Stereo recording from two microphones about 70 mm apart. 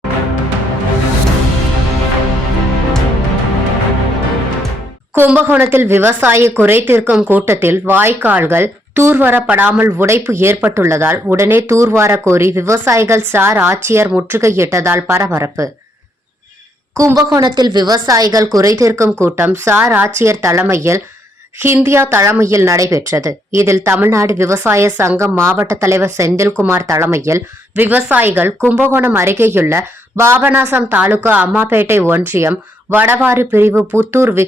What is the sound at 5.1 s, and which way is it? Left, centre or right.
Speech, right.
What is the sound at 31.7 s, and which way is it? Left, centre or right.
Speech, right.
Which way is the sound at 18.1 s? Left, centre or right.
Right.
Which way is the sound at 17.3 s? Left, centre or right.
Right.